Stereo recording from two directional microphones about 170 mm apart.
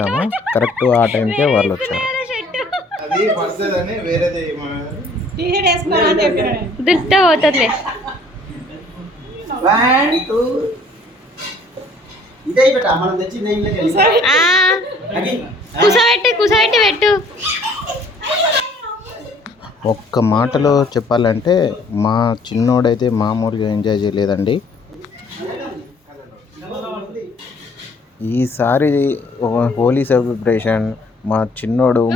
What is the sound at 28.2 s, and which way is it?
Speech, 15° left (ahead or behind).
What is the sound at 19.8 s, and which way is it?
Speech, 20° left (ahead or behind).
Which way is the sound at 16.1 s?
Centre (ahead or behind).